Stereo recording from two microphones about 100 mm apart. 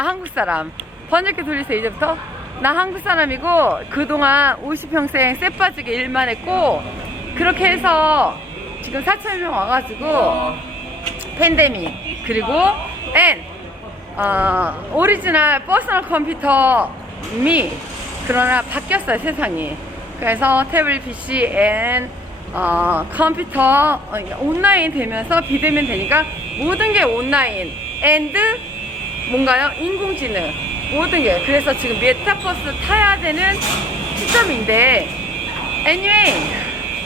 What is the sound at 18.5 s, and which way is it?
A woman's voice, 15° right (ahead or behind).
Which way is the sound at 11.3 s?
20° right (ahead or behind).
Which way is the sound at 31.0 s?
20° right (ahead or behind).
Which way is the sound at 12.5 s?
10° right (ahead or behind).